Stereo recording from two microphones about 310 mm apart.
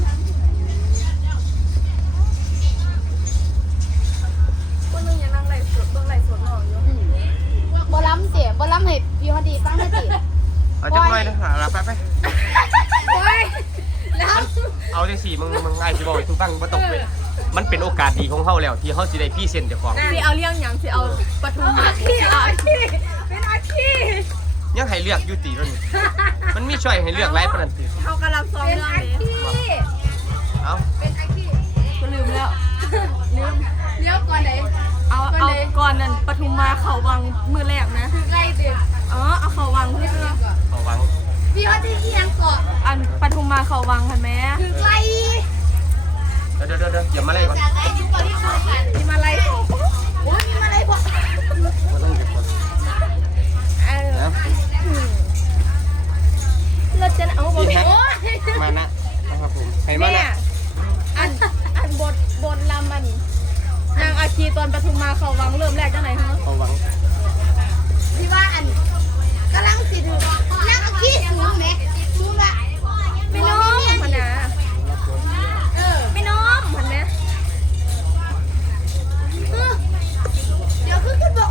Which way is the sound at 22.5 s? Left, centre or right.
Left.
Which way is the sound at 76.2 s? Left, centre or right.
Centre.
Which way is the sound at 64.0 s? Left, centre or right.
Centre.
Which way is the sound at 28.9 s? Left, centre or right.
Left.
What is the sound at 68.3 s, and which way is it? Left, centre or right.
A child's voice, left.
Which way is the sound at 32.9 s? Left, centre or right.
Left.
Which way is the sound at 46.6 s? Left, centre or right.
Centre.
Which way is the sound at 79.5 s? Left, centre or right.
Left.